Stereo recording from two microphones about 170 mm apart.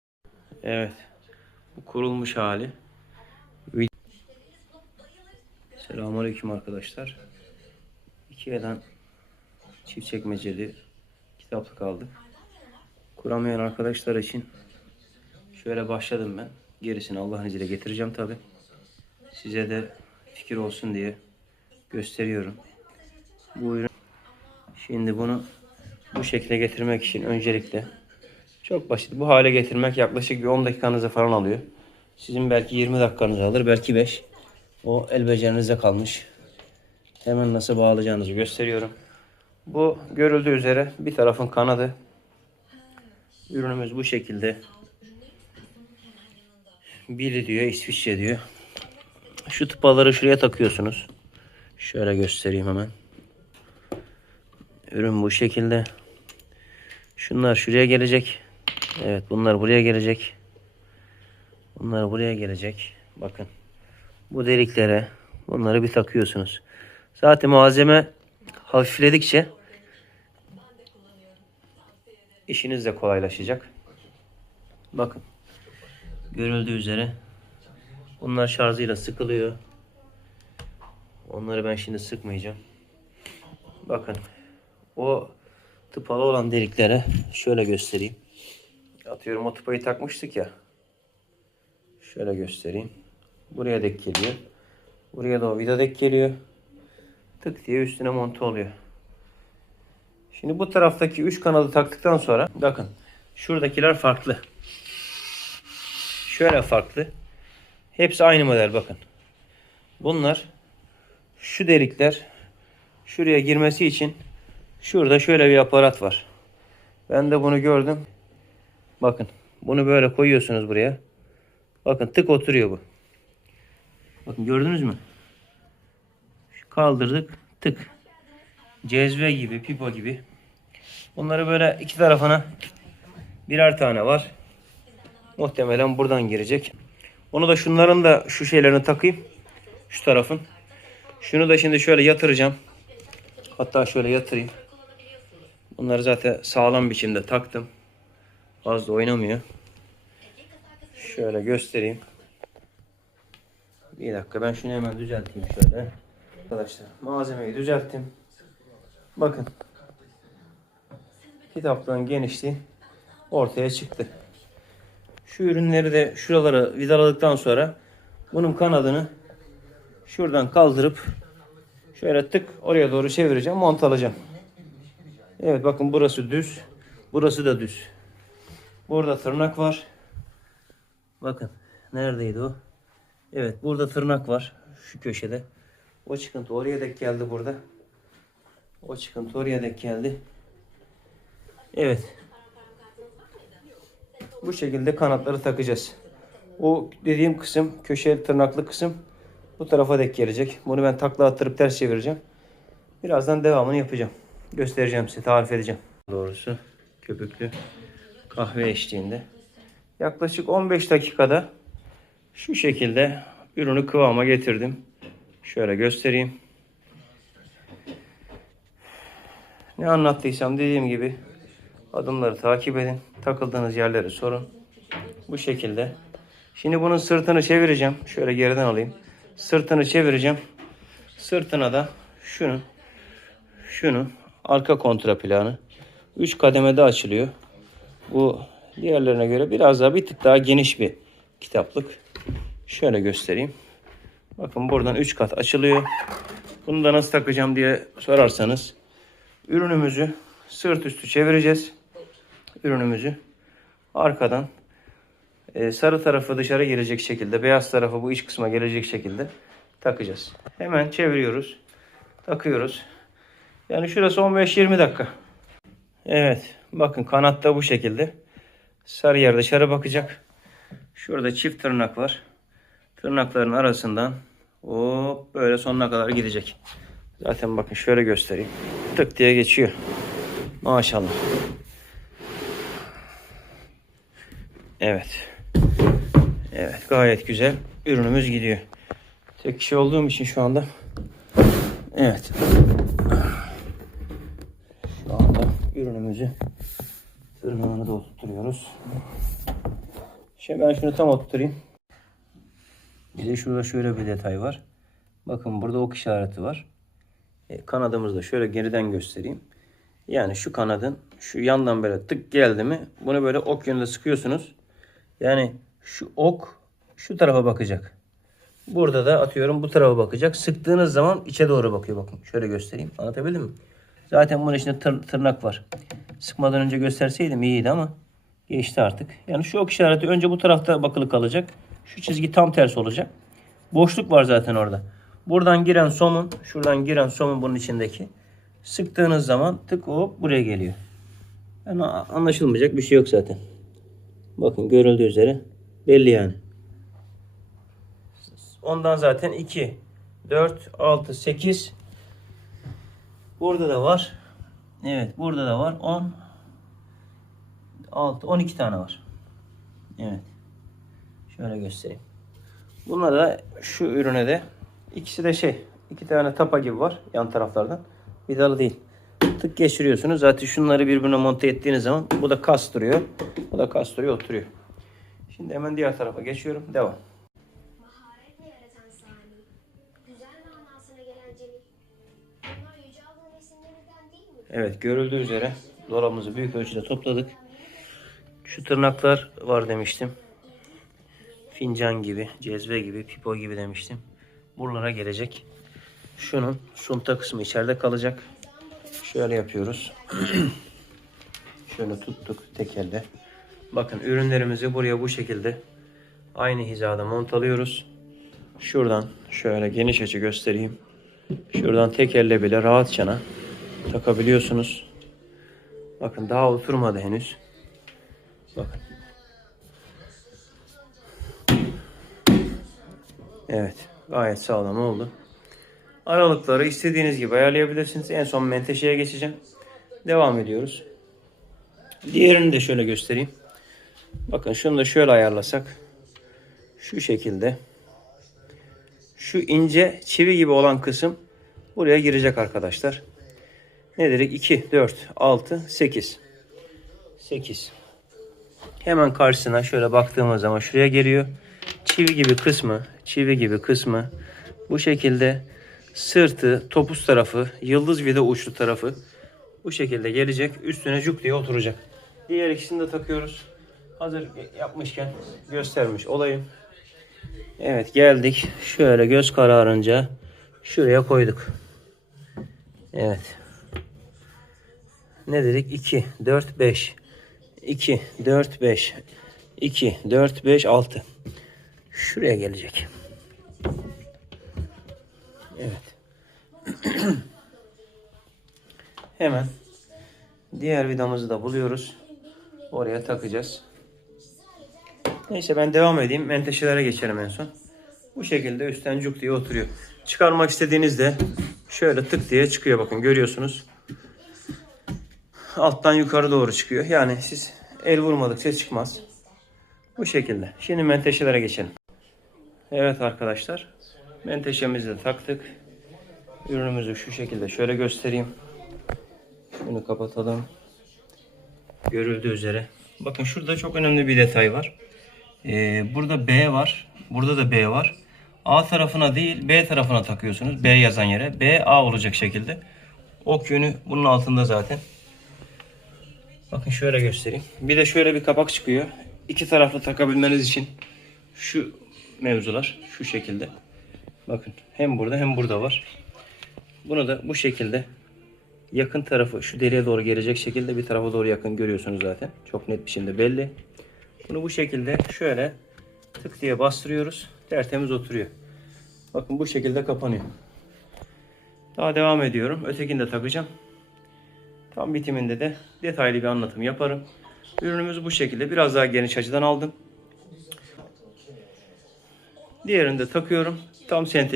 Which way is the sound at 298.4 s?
30° left (ahead or behind).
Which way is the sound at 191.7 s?
Centre (ahead or behind).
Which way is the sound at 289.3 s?
30° right (ahead or behind).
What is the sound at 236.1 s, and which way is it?
Speech, 35° right (ahead or behind).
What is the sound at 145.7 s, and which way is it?
Speech, 30° left (ahead or behind).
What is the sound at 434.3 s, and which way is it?
Speech, 30° right (ahead or behind).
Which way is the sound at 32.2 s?
35° left (ahead or behind).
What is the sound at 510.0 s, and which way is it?
Speech, 15° right (ahead or behind).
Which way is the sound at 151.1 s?
5° left (ahead or behind).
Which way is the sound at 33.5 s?
80° left.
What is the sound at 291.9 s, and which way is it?
Speech, 20° left (ahead or behind).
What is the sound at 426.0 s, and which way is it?
Speech, 15° right (ahead or behind).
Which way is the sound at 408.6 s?
30° right (ahead or behind).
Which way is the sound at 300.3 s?
Centre (ahead or behind).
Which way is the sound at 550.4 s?
30° left (ahead or behind).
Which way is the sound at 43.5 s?
10° left (ahead or behind).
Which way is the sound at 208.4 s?
25° right (ahead or behind).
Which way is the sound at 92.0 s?
10° left (ahead or behind).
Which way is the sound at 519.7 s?
25° right (ahead or behind).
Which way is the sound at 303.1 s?
10° right (ahead or behind).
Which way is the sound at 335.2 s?
5° left (ahead or behind).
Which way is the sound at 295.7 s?
15° left (ahead or behind).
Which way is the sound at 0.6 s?
10° left (ahead or behind).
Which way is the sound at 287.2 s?
20° right (ahead or behind).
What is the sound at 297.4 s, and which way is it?
Speech, 50° left (ahead or behind).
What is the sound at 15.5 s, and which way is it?
Speech, centre (ahead or behind).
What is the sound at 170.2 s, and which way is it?
Speech, 20° left (ahead or behind).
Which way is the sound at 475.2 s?
15° right (ahead or behind).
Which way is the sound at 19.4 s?
Centre (ahead or behind).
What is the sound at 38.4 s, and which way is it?
Speech, 30° left (ahead or behind).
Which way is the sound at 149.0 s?
25° left (ahead or behind).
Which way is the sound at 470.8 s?
20° right (ahead or behind).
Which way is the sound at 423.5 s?
15° right (ahead or behind).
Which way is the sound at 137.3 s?
20° left (ahead or behind).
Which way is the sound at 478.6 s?
20° right (ahead or behind).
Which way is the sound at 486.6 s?
20° right (ahead or behind).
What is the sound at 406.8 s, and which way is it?
Speech, 10° right (ahead or behind).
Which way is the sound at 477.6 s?
20° right (ahead or behind).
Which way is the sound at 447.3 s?
35° right (ahead or behind).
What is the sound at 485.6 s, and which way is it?
Speech, 25° right (ahead or behind).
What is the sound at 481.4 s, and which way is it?
Speech, 20° right (ahead or behind).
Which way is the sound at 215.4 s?
10° right (ahead or behind).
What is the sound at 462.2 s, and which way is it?
Speech, 15° right (ahead or behind).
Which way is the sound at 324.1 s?
Centre (ahead or behind).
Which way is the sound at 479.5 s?
35° right (ahead or behind).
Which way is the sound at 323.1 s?
15° right (ahead or behind).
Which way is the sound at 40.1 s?
15° left (ahead or behind).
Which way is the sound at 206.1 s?
15° right (ahead or behind).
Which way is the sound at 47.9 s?
15° left (ahead or behind).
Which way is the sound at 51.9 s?
30° left (ahead or behind).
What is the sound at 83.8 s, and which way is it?
Speech, centre (ahead or behind).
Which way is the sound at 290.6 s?
5° right (ahead or behind).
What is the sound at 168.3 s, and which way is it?
Speech, 15° left (ahead or behind).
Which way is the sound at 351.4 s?
30° right (ahead or behind).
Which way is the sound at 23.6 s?
15° left (ahead or behind).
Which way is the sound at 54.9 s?
20° left (ahead or behind).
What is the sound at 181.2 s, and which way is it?
Speech, 10° left (ahead or behind).